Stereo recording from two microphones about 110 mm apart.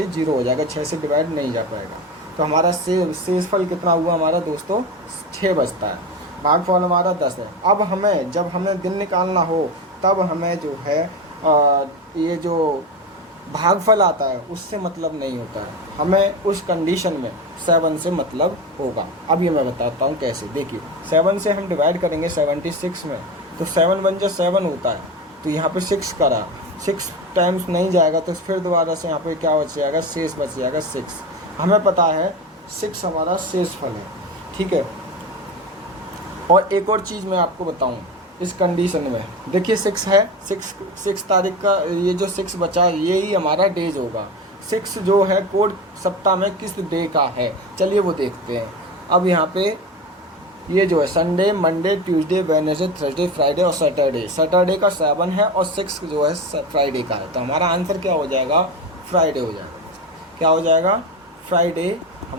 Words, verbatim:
Zero हो जाएगा, छः से डिवाइड नहीं जा पाएगा। तो हमारा शेषफल कितना हुआ हमारा दोस्तों, छः बचता है। भागफल हमारा दस है। अब हमें जब हमें दिन निकालना हो तब हमें जो है आ, ये जो भागफल आता है उससे मतलब नहीं होता है, हमें उस कंडीशन में सेवन से मतलब होगा। अब ये मैं बताता हूँ कैसे। देखिए सेवन से हम डिवाइड करेंगे सेवेंटी सिक्स में, तो सेवन वन जो सेवन होता है, तो यहाँ पे सिक्स करा, सिक्स टाइम्स नहीं जाएगा तो फिर दोबारा से यहाँ पे क्या बच जाएगा, शेष बच जाएगा सिक्स। हमें पता है सिक्स हमारा शेषफल है, ठीक है। और एक और चीज़ मैं आपको बताऊं इस कंडीशन में, देखिए सिक्स है, सिक्स सिक्स तारीख का ये जो सिक्स बचा ये ही हमारा डेज होगा। सिक्स जो है कोड सप्ताह में किस डे का है, चलिए वो देखते हैं। अब यहाँ पे ये जो है Sunday, Monday, Tuesday, Wednesday, Thursday, Friday और सैटरडे, सैटरडे का सेवन है और सिक्स जो है फ्राइडे का है। तो हमारा आंसर क्या हो जाएगा, फ्राइडे हो जाएगा। क्या हो जाएगा, फ्राइडे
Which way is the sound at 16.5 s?
30° right (ahead or behind).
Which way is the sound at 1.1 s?
35° right (ahead or behind).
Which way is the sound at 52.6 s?
55° right (ahead or behind).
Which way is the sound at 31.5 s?
35° right (ahead or behind).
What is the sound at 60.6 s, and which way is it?
Speech, 90° right.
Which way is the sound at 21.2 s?
35° right (ahead or behind).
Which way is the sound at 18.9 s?
45° right (ahead or behind).